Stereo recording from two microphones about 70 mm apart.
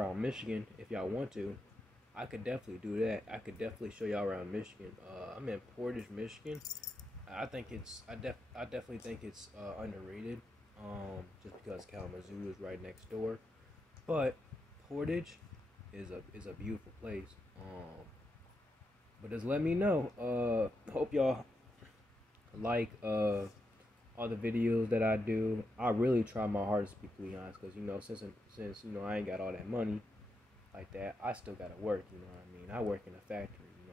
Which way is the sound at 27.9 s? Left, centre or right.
Centre.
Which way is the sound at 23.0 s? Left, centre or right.
Right.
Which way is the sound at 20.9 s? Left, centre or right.
Centre.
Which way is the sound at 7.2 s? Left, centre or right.
Centre.